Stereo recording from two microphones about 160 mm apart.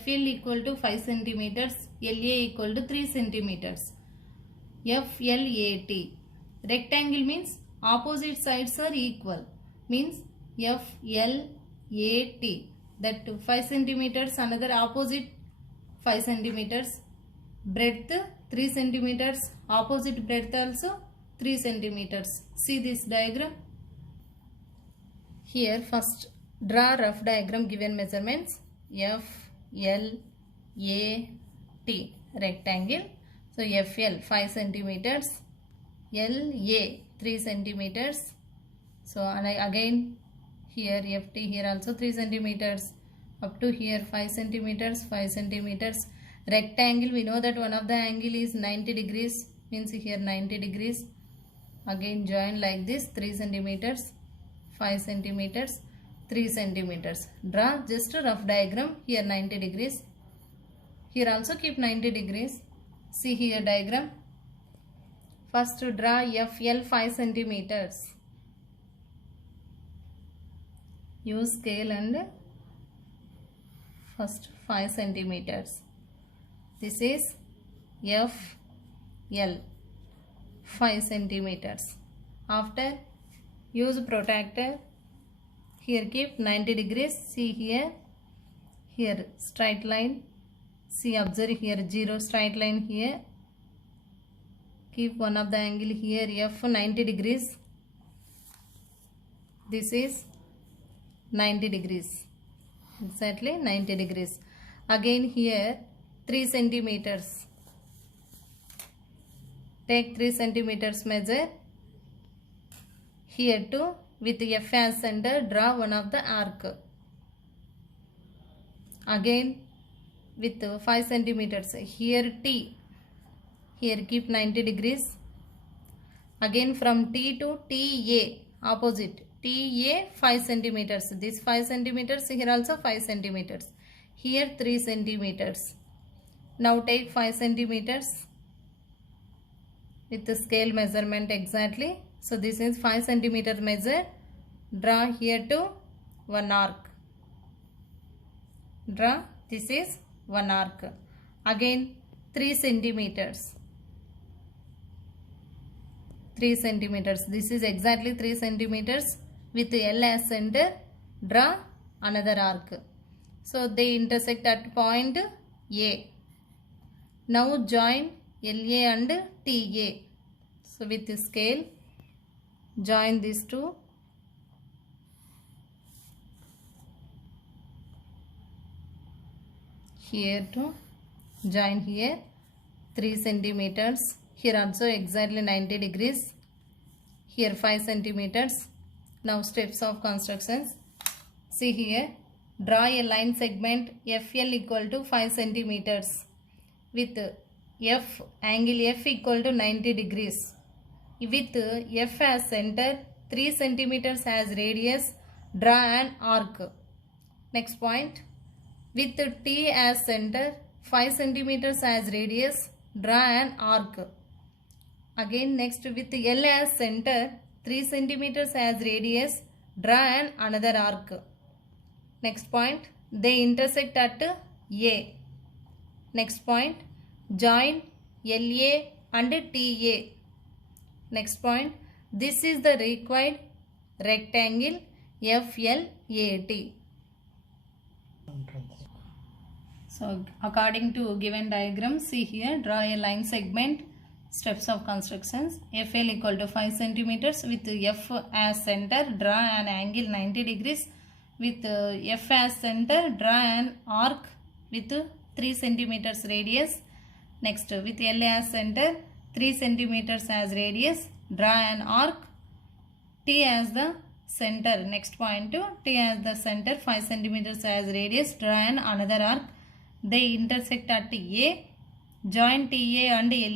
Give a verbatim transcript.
Fill equal to five centimeters, L A equal to three centimeters. F L A T. Rectangle means opposite sides are equal. Means F L A T. That five centimeters, another opposite five centimeters. Breadth three centimeters, opposite breadth also three centimeters. See this diagram. Here first draw rough diagram given measurements. F L A T rectangle. So F L five centimeters, L A three centimeters. So and I again here F T here also three centimeters. Up to here five centimeters, five centimeters. Rectangle, we know that one of the angle is ninety degrees, means here ninety degrees. Again join like this, three centimeters, five centimeters, three centimeters. Draw just a rough diagram. Here ninety degrees. Here also keep ninety degrees. See here diagram. First to draw F L five centimeters. Use scale and first five centimeters. This is F L five centimeters. After use protractor. Here keep ninety degrees. See here. Here straight line. See observe here zero straight line here. Keep one of the angle here F ninety degrees. This is ninety degrees. Exactly ninety degrees. Again here three centimeters. Take three centimeters measure. Here too with F as center draw one of the arc. Again with five centimeters. Here T. Here keep ninety degrees. Again from T to T A opposite. T A five centimeters. This five centimeters. Here also five centimeters. Here three centimeters. Now take five centimeters with the scale measurement exactly. So this is five centimeter measure. Draw here to one arc. Draw. This is one arc. Again three centimeters. three centimeters. This is exactly three centimeters. With L as center, draw another arc. So they intersect at point A. Now join L A and T A. So with the scale, join these two. Here to join here three centimeters. Here also exactly ninety degrees. Here five centimeters. Now steps of constructions. See here. Draw a line segment F L equal to five centimeters with F angle F equal to ninety degrees. With F as center, three centimeters as radius, draw an arc. Next point. With T as center, five centimeters as radius, draw an arc. Again next with L as center, three centimeters as radius, draw an another arc. Next point, they intersect at A. Next point, join L A and T A. Next point, this is the required rectangle F L A T. So according to given diagram, see here, draw a line segment. Steps of constructions. F L equal to five centimeters with F as center, draw an angle ninety degrees. With F as center, draw an arc with three centimeters radius. Next with L as center, three centimeters as radius, draw an arc. T as the center. Next point to T as the center, five centimeters as radius, draw an another arc. They intersect at A. Join T A and L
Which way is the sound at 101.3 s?
60° left (ahead or behind).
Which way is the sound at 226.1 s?
65° left (ahead or behind).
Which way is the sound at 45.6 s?
75° left (ahead or behind).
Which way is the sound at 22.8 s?
50° left (ahead or behind).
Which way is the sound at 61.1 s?
80° left.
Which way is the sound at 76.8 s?
65° left (ahead or behind).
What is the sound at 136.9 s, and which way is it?
A woman's voice, 70° left (ahead or behind).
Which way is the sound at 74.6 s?
60° left (ahead or behind).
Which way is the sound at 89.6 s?
55° left (ahead or behind).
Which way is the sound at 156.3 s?
70° left (ahead or behind).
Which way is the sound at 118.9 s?
65° left (ahead or behind).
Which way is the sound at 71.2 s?
55° left (ahead or behind).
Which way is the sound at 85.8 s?
55° left (ahead or behind).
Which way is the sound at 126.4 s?
65° left (ahead or behind).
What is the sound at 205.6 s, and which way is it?
A woman's voice, 60° left (ahead or behind).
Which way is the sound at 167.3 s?
75° left (ahead or behind).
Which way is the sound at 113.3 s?
60° left (ahead or behind).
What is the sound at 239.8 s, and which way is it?
A woman's voice, 45° left (ahead or behind).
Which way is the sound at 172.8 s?
60° left (ahead or behind).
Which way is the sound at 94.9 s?
55° left (ahead or behind).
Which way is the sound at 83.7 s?
55° left (ahead or behind).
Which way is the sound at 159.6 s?
70° left (ahead or behind).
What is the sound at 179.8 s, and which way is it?
A woman's voice, 70° left (ahead or behind).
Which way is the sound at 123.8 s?
65° left (ahead or behind).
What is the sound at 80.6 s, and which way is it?
A woman's voice, 60° left (ahead or behind).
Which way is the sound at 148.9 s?
60° left (ahead or behind).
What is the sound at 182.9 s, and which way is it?
A woman's voice, 70° left (ahead or behind).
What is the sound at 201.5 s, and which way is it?
A woman's voice, 60° left (ahead or behind).